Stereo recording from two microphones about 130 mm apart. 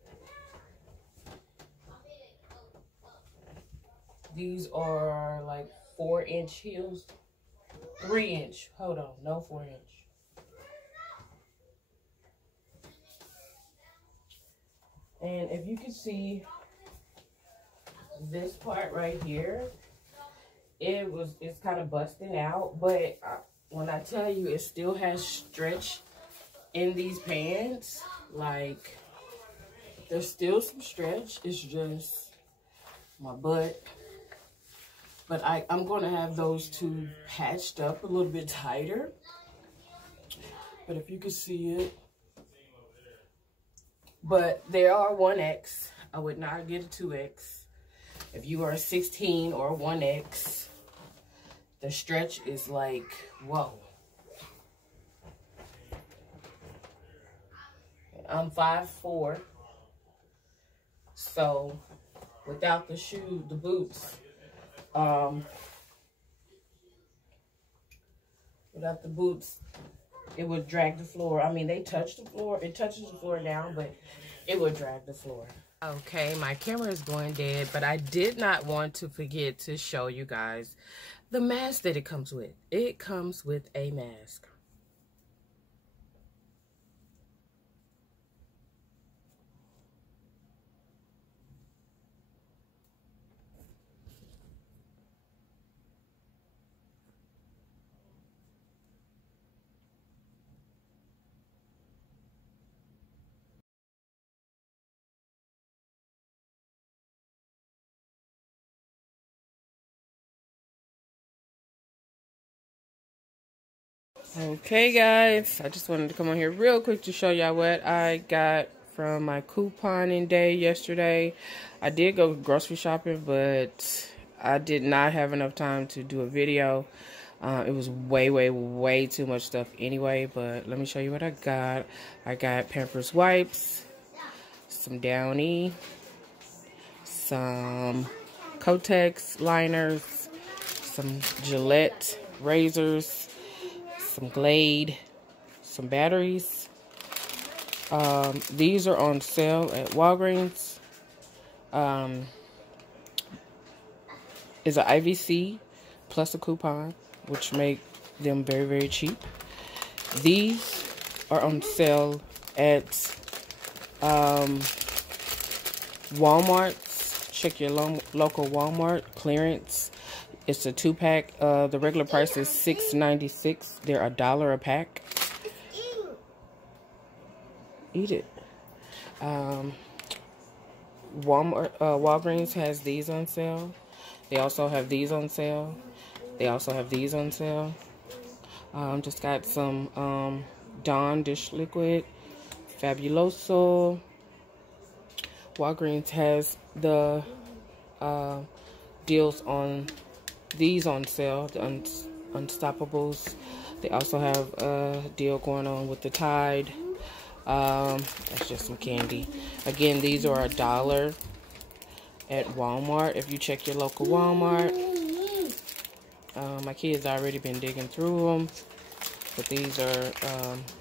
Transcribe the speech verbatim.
These are like four inch heels. Three inch. Hold on. No four inch. And if you can see this part right here, it was, it's kind of busting out. But I, when I tell you, it still has stretch in these pants. Like, there's still some stretch. It's just my butt. But I, I'm going to have those two patched up a little bit tighter. But if you can see it. But they are one X. I would not get a two X. If you are a sixteen or one X, the stretch is like, whoa. I'm five four. So without the shoe, the boots, um, without the boots, it would drag the floor. I mean, they touch the floor. It touches the floor down, but it would drag the floor. Okay, my camera is going dead, but I did not want to forget to show you guys the mask that it comes with. It comes with a mask. Okay guys, I just wanted to come on here real quick to show y'all what I got from my couponing day yesterday. I did go grocery shopping, but I did not have enough time to do a video. Uh, it was way, way, way too much stuff anyway, but let me show you what I got. I got Pampers wipes, some Downy, some Kotex liners, some Gillette razors, some Glade, some batteries. Um, these are on sale at Walgreens. Um, is an I V C plus a coupon, which make them very, very cheap. These are on sale at um, Walmart. Check your lo local Walmart clearance. It's a two pack. Uh, the regular price is six ninety-six. They're a dollar a pack. Eat it. Um, Walmart, uh, Walgreens has these on sale. They also have these on sale. They also have these on sale. Um, just got some um, Dawn dish liquid, Fabuloso. Walgreens has the uh, deals on these on sale, the Un Unstoppables. They also have a deal going on with the Tide. Um, that's just some candy. Again, these are a dollar at Walmart. If you check your local Walmart. Um, my kids already been digging through them, but these are um,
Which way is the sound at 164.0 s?
15° right (ahead or behind).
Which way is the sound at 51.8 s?
Centre (ahead or behind).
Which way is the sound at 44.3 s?
10° left (ahead or behind).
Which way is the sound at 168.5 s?
15° left (ahead or behind).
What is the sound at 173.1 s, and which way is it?
Speech, 20° right (ahead or behind).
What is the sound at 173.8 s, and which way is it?
Speech, centre (ahead or behind).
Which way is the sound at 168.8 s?
Centre (ahead or behind).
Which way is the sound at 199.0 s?
5° right (ahead or behind).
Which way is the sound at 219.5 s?
5° right (ahead or behind).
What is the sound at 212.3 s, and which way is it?
Speech, 5° right (ahead or behind).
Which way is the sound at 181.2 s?
5° right (ahead or behind).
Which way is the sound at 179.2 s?
Centre (ahead or behind).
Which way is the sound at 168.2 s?
Centre (ahead or behind).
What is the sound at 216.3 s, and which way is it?
Speech, 5° right (ahead or behind).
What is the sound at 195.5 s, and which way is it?
Speech, 5° right (ahead or behind).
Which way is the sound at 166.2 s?
20° left (ahead or behind).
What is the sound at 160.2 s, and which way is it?
Speech, centre (ahead or behind).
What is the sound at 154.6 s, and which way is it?
Speech, centre (ahead or behind).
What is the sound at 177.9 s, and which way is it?
Speech, 20° right (ahead or behind).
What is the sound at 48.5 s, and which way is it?
Speech, centre (ahead or behind).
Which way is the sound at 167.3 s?
5° left (ahead or behind).